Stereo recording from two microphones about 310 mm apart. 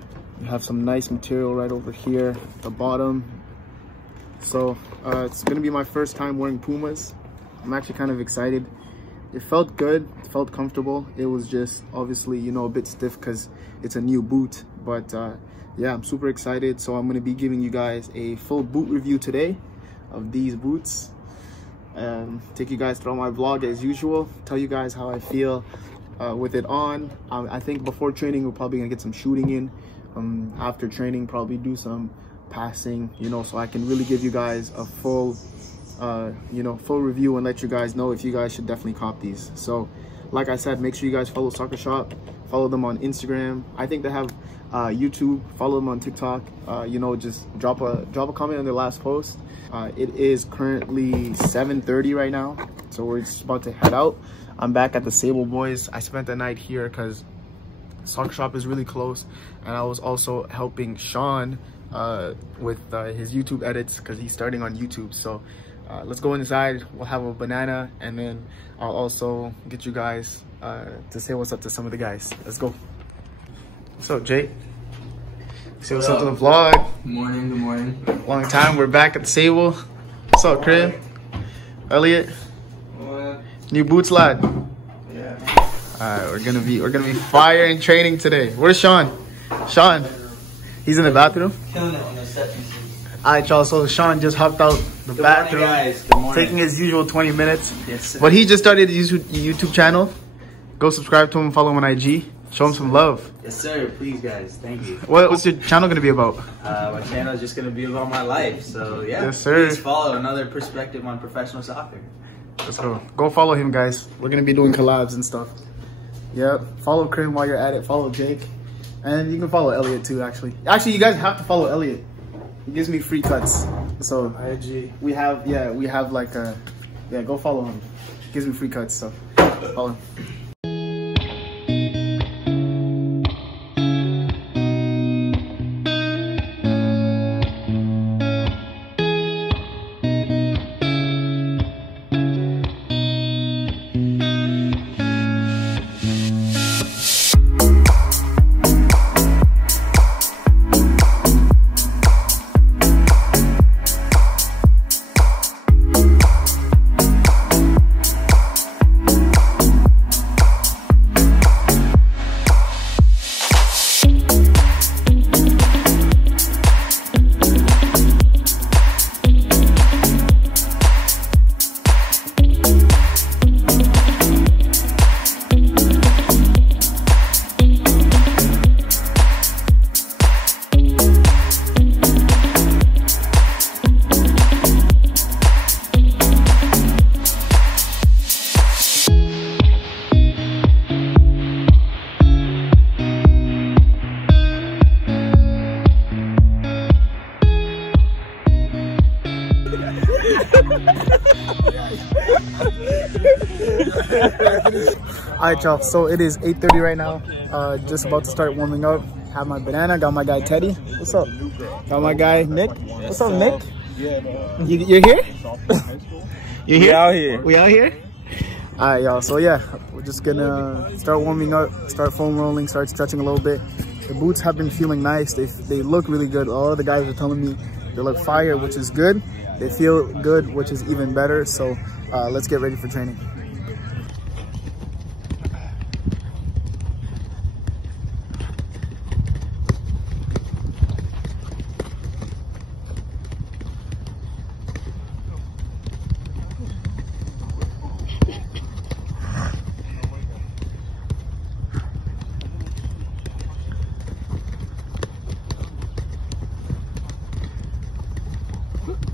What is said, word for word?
You have some nice material right over here at the bottom. So uh, it's gonna be my first time wearing Pumas. I'm actually kind of excited. It felt good, it felt comfortable. It was just obviously, you know, a bit stiff because it's a new boot. But uh, yeah, I'm super excited. So I'm gonna be giving you guys a full boot review today of these boots. And take you guys through my vlog as usual. Tell you guys how I feel uh, with it on. Um, I think before training, we're probably gonna get some shooting in. Um, after training, probably do some passing, you know, so I can really give you guys a full uh you know full review and let you guys know if you guys should definitely cop these. So like I said, make sure you guys follow Soccer Shop, follow them on Instagram. I think they have uh YouTube, follow them on TikTok. Uh you know, just drop a drop a comment on their last post. Uh it is currently seven thirty right now, so we're just about to head out. I'm back at the Sable Boys. I spent the night here because Soccer Shop is really close, and I was also helping Sean uh with uh, his YouTube edits because he's starting on YouTube. So uh, let's go inside, we'll have a banana, and then I'll also get you guys uh to say what's up to some of the guys. Let's go. What's up, Jake? Say what's up to the vlog. Good morning, good morning. Long time. We're back at the Sable. What's up, Crib? Elliot? What? New boots, lad. Yeah. Alright, we're gonna be we're gonna be fire in training today. Where's Sean? Sean, he's in the bathroom. Killing it on the set pieces. Alright, y'all. So Sean just hopped out the Good bathroom, morning, guys. Good morning. Taking his usual twenty minutes. Yes, sir. But he just started a YouTube channel. Go subscribe to him, follow him on I G. Show him some love. Yes, sir. Please, guys. Thank you. What, what's your channel gonna be about? Uh, my channel is just gonna be about my life. So yeah. Yes, sir. Please follow another perspective on professional soccer. Let's go. Go follow him, guys. We're gonna be doing collabs and stuff. Yep. Follow Krim while you're at it. Follow Jake. And you can follow Elliot too, actually. Actually, you guys have to follow Elliot. He gives me free cuts. So I G. We have, yeah, we have like a, yeah, go follow him. He gives me free cuts, so follow him. Alright, y'all, so it is eight thirty right now. Uh, just about to start warming up. Have my banana, got my guy Teddy. What's up? Got my guy Nick. What's up, Nick? You, you're here? You're here? We out here. We out here? Alright, y'all, so yeah, we're just gonna start warming up, start foam rolling, start stretching a little bit. The boots have been feeling nice. They, they look really good. All of the guys are telling me they look fire, which is good. They feel good, which is even better. So uh, let's get ready for training.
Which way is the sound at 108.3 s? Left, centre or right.
Centre.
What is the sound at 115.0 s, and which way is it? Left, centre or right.
Speech, centre.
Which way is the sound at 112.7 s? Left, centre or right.
Centre.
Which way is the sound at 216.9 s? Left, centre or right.
Centre.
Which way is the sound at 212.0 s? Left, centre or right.
Right.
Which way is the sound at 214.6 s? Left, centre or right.
Right.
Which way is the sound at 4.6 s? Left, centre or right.
Centre.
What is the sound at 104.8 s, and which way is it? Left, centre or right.
Speech, centre.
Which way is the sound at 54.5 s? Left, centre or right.
Centre.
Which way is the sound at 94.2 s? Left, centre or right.
Centre.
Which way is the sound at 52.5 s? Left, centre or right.
Centre.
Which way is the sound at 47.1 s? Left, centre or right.
Centre.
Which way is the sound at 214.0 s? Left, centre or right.
Centre.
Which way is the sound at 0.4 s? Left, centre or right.
Centre.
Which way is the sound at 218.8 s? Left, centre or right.
Centre.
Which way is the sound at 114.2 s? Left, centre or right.
Left.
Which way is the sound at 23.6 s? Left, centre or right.
Centre.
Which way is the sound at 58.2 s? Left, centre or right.
Centre.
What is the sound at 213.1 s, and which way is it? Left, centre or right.
Speech, centre.